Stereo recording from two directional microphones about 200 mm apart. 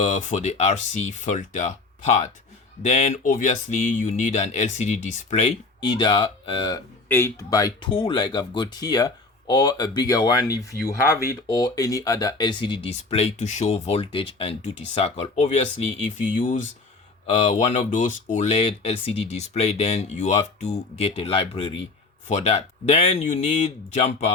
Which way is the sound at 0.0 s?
35° left (ahead or behind).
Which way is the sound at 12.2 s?
20° left (ahead or behind).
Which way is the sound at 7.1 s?
10° left (ahead or behind).